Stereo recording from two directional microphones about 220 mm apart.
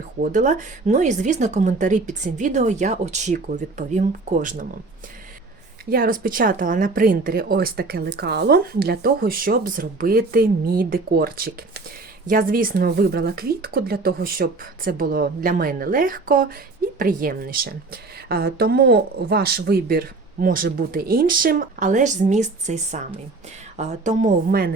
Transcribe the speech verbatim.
приходила. Ну і, звісно, коментарі під цим відео я очікую, відповім кожному. Я розпечатала на принтері ось таке лекало для того, щоб зробити мій декорчик. Я, звісно, вибрала квітку для того, щоб це було для мене легко і приємніше. Тому ваш вибір може бути іншим, але ж зміст цей самий. Тому в мене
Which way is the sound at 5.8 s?
40° right (ahead or behind).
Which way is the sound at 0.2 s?
35° right (ahead or behind).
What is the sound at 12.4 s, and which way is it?
Speech, 40° right (ahead or behind).